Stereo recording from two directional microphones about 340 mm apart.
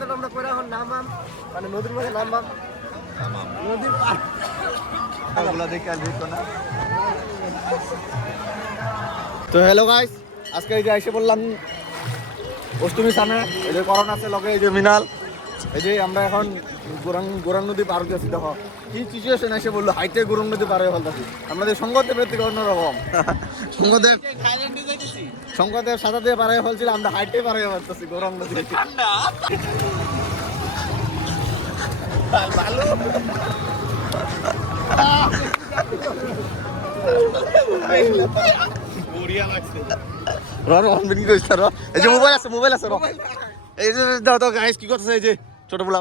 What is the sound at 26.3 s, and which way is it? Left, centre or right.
Speech, centre.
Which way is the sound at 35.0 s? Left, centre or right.
Centre.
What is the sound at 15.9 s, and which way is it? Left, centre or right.
Speech, centre.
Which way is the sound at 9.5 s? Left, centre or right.
Centre.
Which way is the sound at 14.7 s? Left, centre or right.
Centre.